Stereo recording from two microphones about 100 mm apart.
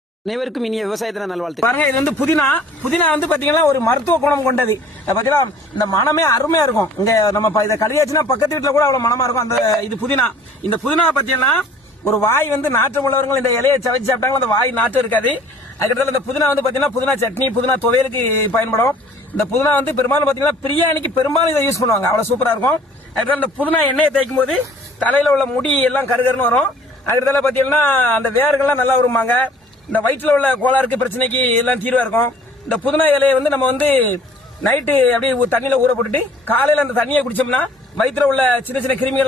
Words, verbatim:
அனைவருக்கும் இனிய விவசாய தின நல்வாழ்த்து. பாருங்க, இது வந்து புதினா. புதினா வந்து பாத்தீங்கன்னா ஒரு மருத்துவ குணம் கொண்டது. பாத்தீங்கன்னா இந்த மனமே அருமையா இருக்கும். இங்க நம்ம இதை கழியாச்சுன்னா பக்கத்து வீட்டுல கூட அவ்வளவு மனமா இருக்கும். அந்த இது புதினா. இந்த புதினா பாத்தீங்கன்னா ஒரு வாய் வந்து நாற்றம் உள்ளவர்கள் இந்த இலையை சவைச்சு சாப்பிட்டாங்க, அந்த வாய் நாற்றம் இருக்காது. அதுக்கடுத்து இந்த புதினா வந்து பாத்தீங்கன்னா புதினா சட்னி, புதினா துவையலுக்கு பயன்படும். இந்த புதினா வந்து பெரும்பாலும் பாத்தீங்கன்னா பிரியாணிக்கு பெரும்பாலும் இதை யூஸ் பண்ணுவாங்க, அவ்வளவு சூப்பரா இருக்கும். அதுக்கடுத்து இந்த புதினா எண்ணெயை தேய்க்கும் போது தலையில உள்ள முடி எல்லாம் கருகருன்னு வரும். அதுக்கடுத்து பாத்தீங்கன்னா அந்த வேர்கள்லாம் நல்லா வருவாங்க. இந்த வயிற்றுல உள்ள கோளாறுக்கு பிரச்சனைக்கு எல்லாம் தீர்வா இருக்கும். இந்த புதினா இலையை வந்து நம்ம வந்து நைட்டு அப்படியே தண்ணியில ஊற போட்டுட்டு காலையில அந்த தண்ணியை குடிச்சோம்னா வயிற்றுல உள்ள சின்ன சின்ன கிருமிகள்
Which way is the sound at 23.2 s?
15° left (ahead or behind).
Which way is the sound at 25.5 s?
15° left (ahead or behind).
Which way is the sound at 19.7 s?
20° left (ahead or behind).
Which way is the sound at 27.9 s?
20° left (ahead or behind).